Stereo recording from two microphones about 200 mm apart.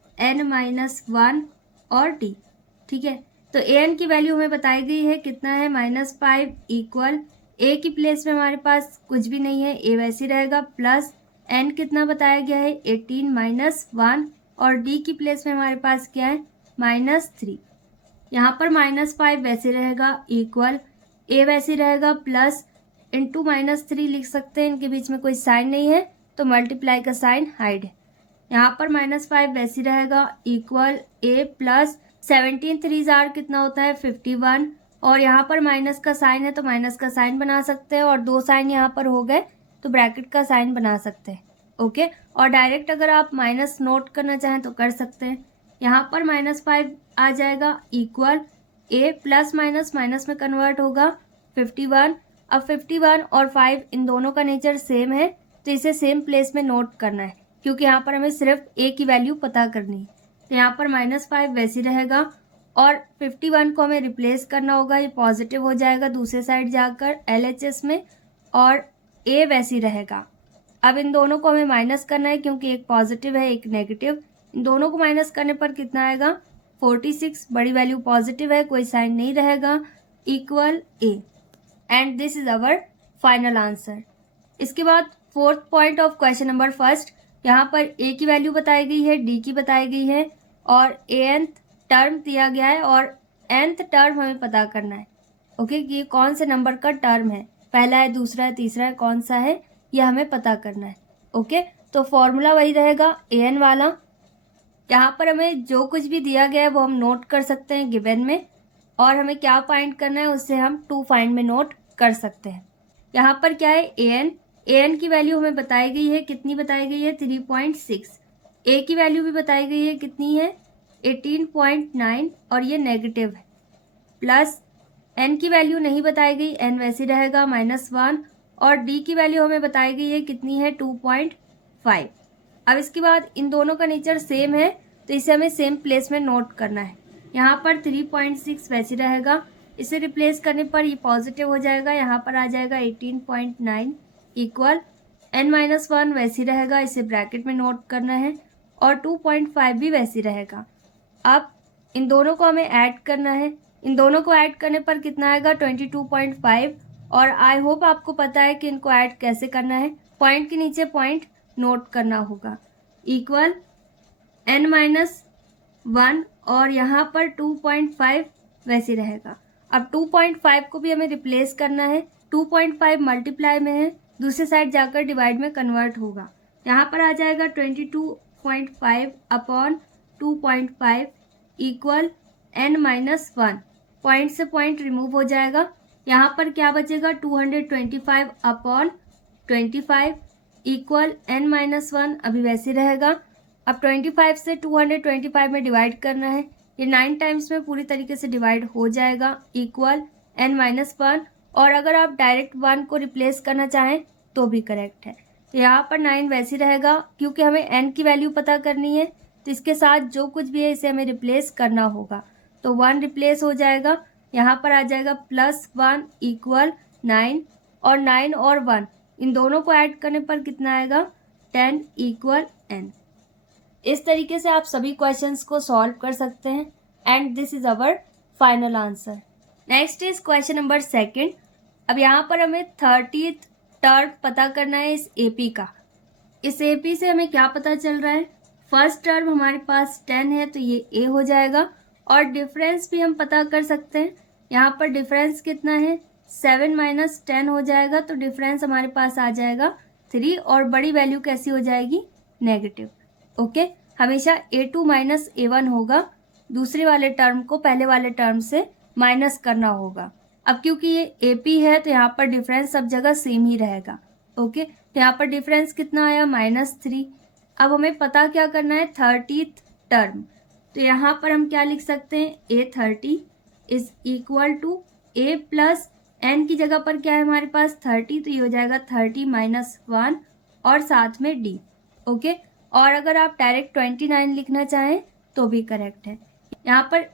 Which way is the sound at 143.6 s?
50° right (ahead or behind).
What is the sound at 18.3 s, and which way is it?
A woman's voice, 55° right (ahead or behind).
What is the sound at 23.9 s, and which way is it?
A woman's voice, 50° right (ahead or behind).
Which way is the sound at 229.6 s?
45° right (ahead or behind).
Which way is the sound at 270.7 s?
50° right (ahead or behind).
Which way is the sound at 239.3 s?
55° right (ahead or behind).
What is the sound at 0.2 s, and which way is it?
A woman's voice, 55° right (ahead or behind).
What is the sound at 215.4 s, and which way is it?
A woman's voice, 50° right (ahead or behind).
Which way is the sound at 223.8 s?
30° right (ahead or behind).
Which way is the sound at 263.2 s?
45° right (ahead or behind).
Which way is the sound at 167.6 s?
50° right (ahead or behind).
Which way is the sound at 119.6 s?
50° right (ahead or behind).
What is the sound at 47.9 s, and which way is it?
A woman's voice, 50° right (ahead or behind).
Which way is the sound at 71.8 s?
40° right (ahead or behind).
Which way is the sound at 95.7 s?
40° right (ahead or behind).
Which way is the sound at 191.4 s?
50° right (ahead or behind).